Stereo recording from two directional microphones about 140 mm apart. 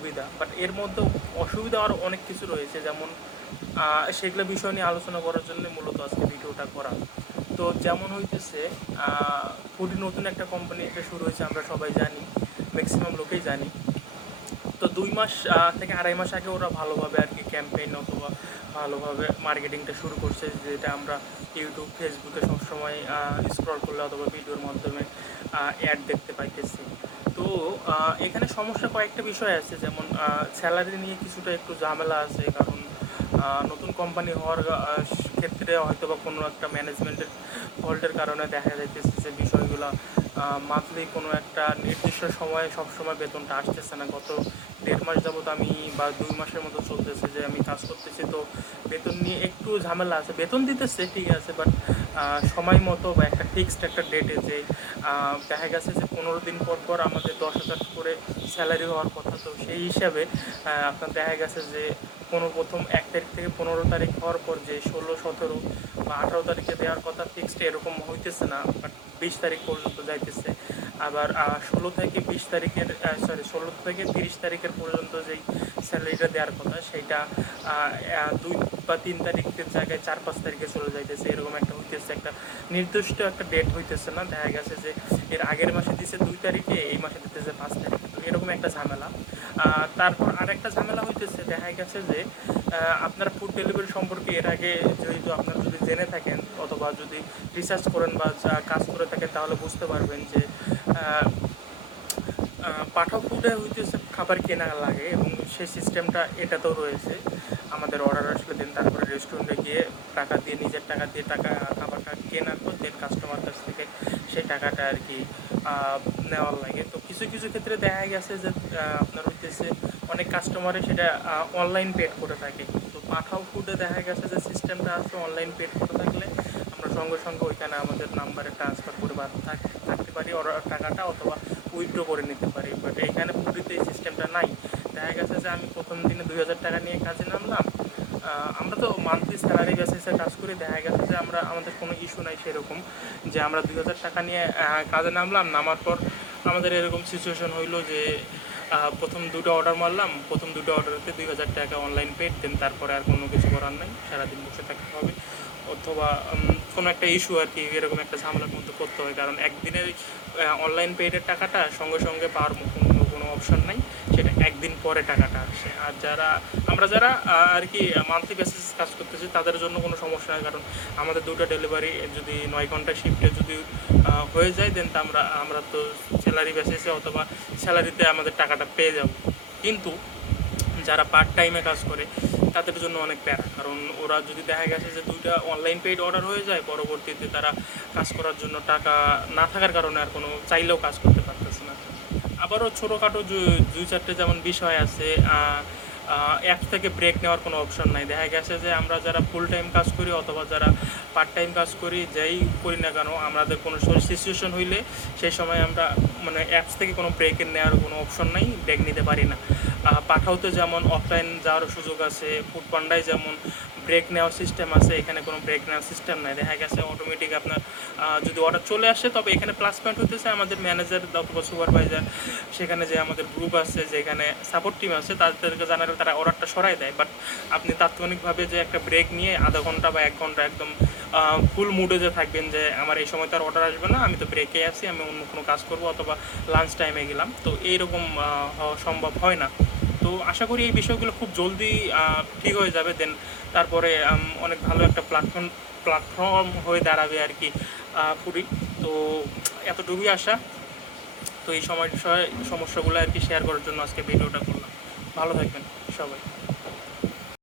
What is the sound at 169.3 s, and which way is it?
Speech, 15° left (ahead or behind).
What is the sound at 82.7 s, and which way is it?
Speech, 20° left (ahead or behind).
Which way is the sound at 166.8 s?
15° left (ahead or behind).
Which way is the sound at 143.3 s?
15° left (ahead or behind).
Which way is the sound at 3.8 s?
25° left (ahead or behind).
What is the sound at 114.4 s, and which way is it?
Speech, 15° left (ahead or behind).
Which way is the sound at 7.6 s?
20° left (ahead or behind).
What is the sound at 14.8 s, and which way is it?
Speech, 20° left (ahead or behind).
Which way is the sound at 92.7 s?
15° left (ahead or behind).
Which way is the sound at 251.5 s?
20° left (ahead or behind).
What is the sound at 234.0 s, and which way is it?
Speech, 15° left (ahead or behind).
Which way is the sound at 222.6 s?
15° left (ahead or behind).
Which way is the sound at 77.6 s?
20° left (ahead or behind).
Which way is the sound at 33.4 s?
20° left (ahead or behind).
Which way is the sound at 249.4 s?
15° left (ahead or behind).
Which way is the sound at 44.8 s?
20° left (ahead or behind).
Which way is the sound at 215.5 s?
15° left (ahead or behind).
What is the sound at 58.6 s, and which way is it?
Speech, 20° left (ahead or behind).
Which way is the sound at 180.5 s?
15° left (ahead or behind).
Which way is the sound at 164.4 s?
15° left (ahead or behind).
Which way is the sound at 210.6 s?
15° left (ahead or behind).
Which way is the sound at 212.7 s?
20° left (ahead or behind).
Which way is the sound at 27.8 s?
25° left (ahead or behind).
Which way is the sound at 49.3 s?
20° left (ahead or behind).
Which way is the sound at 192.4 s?
20° left (ahead or behind).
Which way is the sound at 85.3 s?
20° left (ahead or behind).